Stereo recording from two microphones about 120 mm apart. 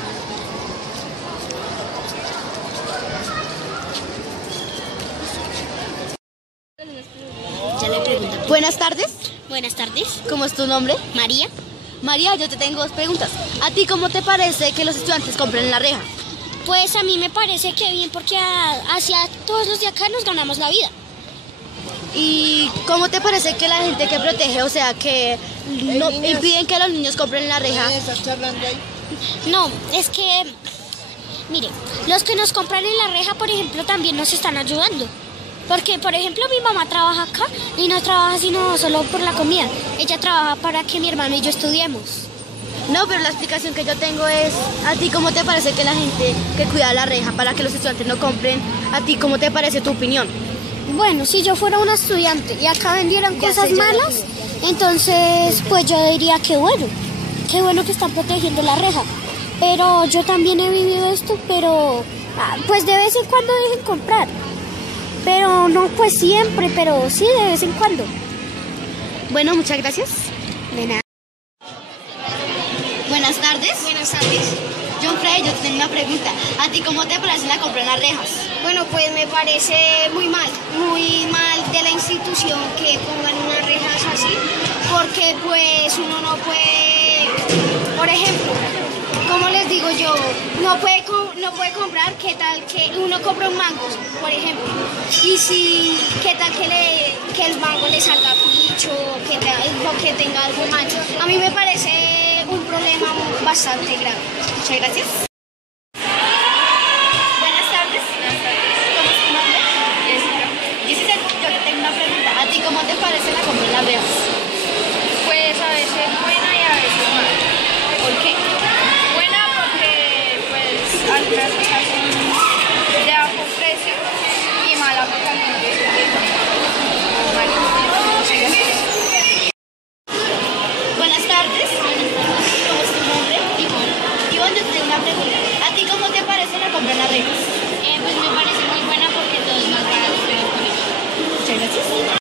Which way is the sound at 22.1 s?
25° left (ahead or behind).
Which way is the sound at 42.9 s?
30° left (ahead or behind).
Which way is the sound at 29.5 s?
50° left (ahead or behind).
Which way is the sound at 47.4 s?
30° left (ahead or behind).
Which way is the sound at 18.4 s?
40° left (ahead or behind).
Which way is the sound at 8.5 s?
35° left (ahead or behind).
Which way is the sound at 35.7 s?
35° left (ahead or behind).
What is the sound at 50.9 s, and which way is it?
Speech, 35° left (ahead or behind).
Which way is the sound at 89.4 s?
30° left (ahead or behind).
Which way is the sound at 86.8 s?
25° left (ahead or behind).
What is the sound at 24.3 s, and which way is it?
A woman's voice, 35° left (ahead or behind).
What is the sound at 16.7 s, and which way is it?
A woman's voice, 60° left (ahead or behind).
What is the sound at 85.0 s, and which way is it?
A woman's voice, 30° left (ahead or behind).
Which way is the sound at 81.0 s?
25° left (ahead or behind).